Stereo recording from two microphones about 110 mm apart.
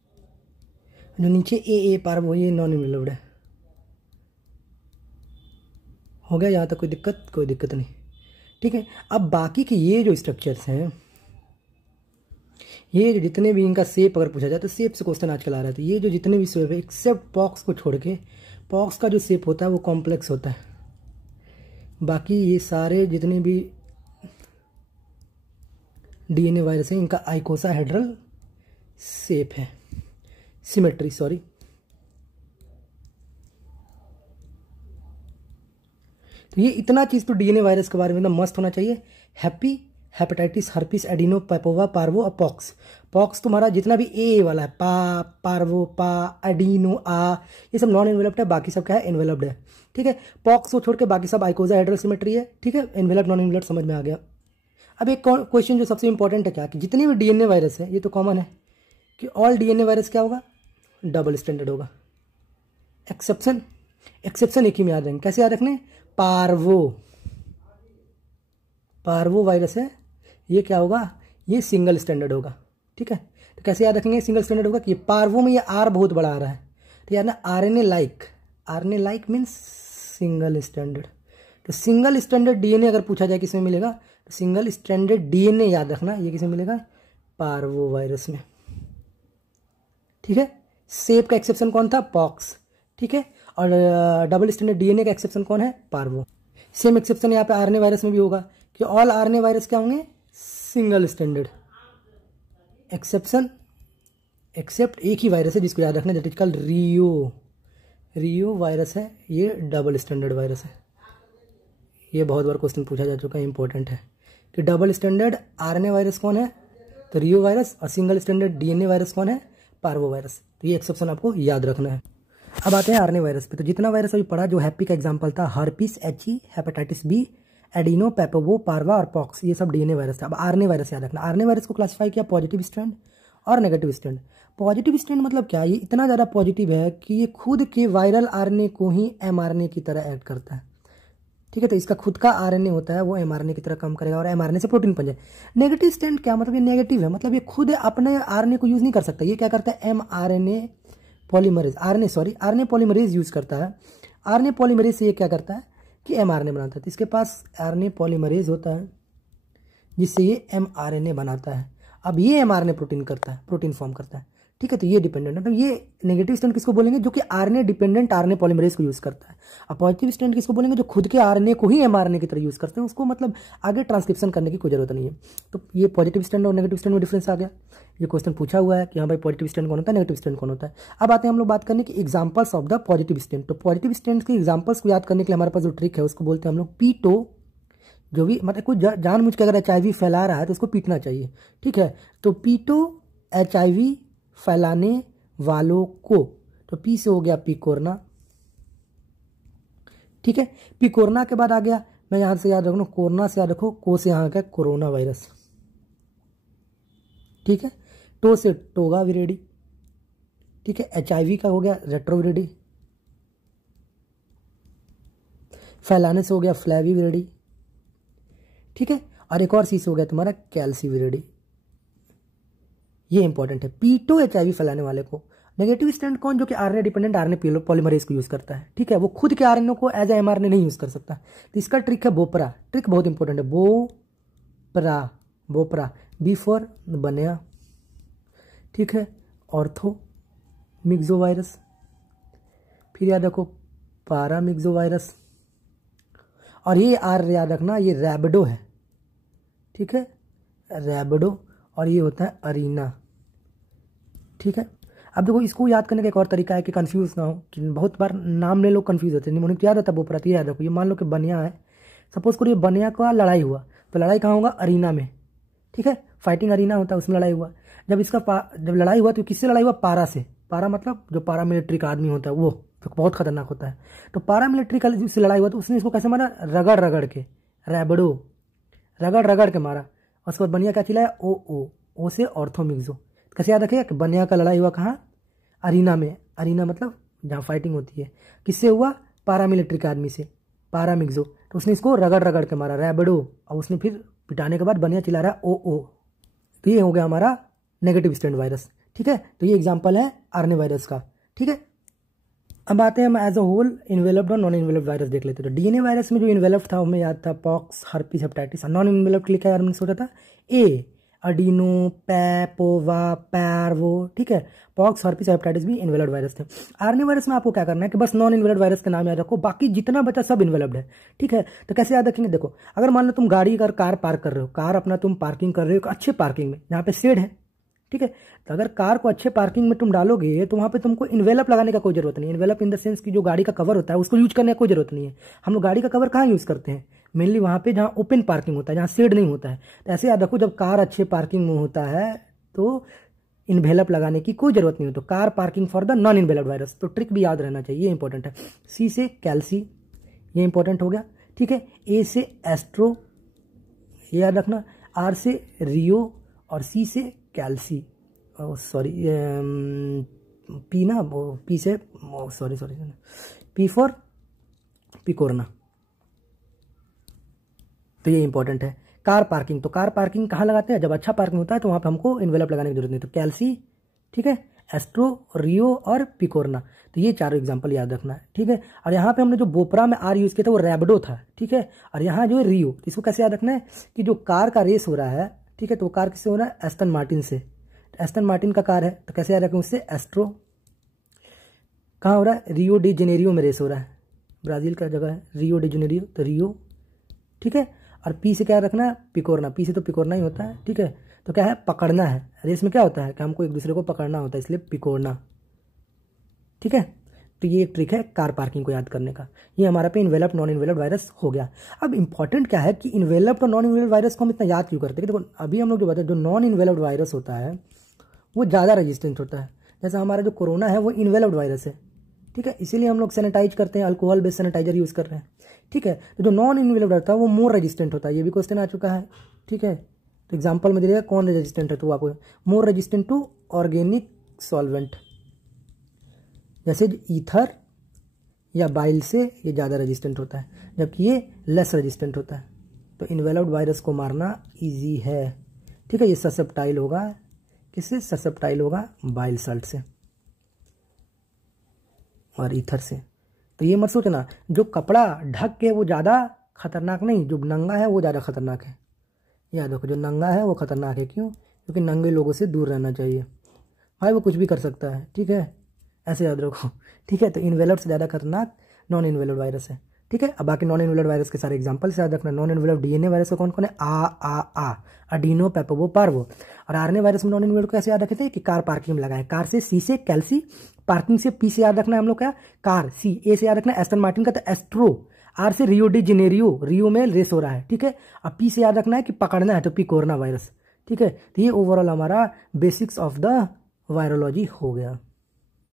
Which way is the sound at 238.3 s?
30° right (ahead or behind).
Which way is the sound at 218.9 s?
40° right (ahead or behind).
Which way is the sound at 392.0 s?
25° right (ahead or behind).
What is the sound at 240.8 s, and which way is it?
Speech, 30° right (ahead or behind).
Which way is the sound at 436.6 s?
30° right (ahead or behind).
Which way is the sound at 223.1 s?
45° right (ahead or behind).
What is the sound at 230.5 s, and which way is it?
Speech, 35° right (ahead or behind).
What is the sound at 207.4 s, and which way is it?
Speech, 35° right (ahead or behind).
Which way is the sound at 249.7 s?
25° right (ahead or behind).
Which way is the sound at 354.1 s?
20° right (ahead or behind).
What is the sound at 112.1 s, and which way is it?
Speech, 35° right (ahead or behind).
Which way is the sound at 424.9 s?
25° right (ahead or behind).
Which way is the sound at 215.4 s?
35° right (ahead or behind).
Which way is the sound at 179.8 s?
30° right (ahead or behind).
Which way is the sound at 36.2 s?
40° right (ahead or behind).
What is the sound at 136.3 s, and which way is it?
Speech, 45° right (ahead or behind).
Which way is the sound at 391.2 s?
20° right (ahead or behind).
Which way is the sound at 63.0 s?
30° right (ahead or behind).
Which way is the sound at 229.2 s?
5° right (ahead or behind).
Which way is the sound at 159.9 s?
30° right (ahead or behind).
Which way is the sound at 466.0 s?
20° right (ahead or behind).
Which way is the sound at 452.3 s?
25° right (ahead or behind).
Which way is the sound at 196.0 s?
45° right (ahead or behind).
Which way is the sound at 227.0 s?
15° right (ahead or behind).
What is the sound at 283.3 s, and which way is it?
Speech, 20° right (ahead or behind).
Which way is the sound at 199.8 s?
45° right (ahead or behind).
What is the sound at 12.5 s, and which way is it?
Speech, 35° right (ahead or behind).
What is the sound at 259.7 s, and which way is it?
A woman's voice, 15° right (ahead or behind).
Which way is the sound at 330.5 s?
20° right (ahead or behind).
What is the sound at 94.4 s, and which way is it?
Speech, 30° right (ahead or behind).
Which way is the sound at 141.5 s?
35° right (ahead or behind).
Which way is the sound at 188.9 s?
30° right (ahead or behind).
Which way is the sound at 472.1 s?
25° right (ahead or behind).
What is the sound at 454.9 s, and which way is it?
Speech, 10° right (ahead or behind).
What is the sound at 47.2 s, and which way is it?
Speech, 30° right (ahead or behind).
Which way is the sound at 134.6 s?
40° right (ahead or behind).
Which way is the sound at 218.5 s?
50° right (ahead or behind).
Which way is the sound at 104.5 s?
35° right (ahead or behind).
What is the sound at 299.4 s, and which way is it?
Speech, 45° right (ahead or behind).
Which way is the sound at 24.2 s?
40° right (ahead or behind).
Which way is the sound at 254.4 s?
30° right (ahead or behind).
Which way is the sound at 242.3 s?
30° right (ahead or behind).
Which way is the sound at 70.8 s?
30° right (ahead or behind).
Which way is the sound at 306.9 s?
20° right (ahead or behind).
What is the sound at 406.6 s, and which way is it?
Speech, 20° right (ahead or behind).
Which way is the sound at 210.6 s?
40° right (ahead or behind).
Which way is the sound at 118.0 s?
25° right (ahead or behind).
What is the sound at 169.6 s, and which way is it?
Speech, 40° right (ahead or behind).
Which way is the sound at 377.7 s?
15° right (ahead or behind).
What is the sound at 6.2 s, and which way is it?
Speech, 30° right (ahead or behind).